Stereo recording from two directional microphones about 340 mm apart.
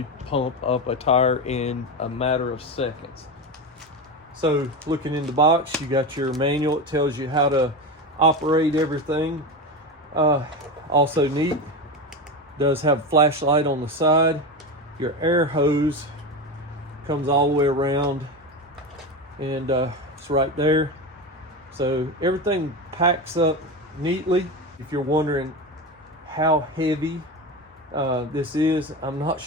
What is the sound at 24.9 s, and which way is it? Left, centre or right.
Speech, centre.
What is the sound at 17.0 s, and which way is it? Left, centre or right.
Speech, centre.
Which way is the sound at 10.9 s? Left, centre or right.
Centre.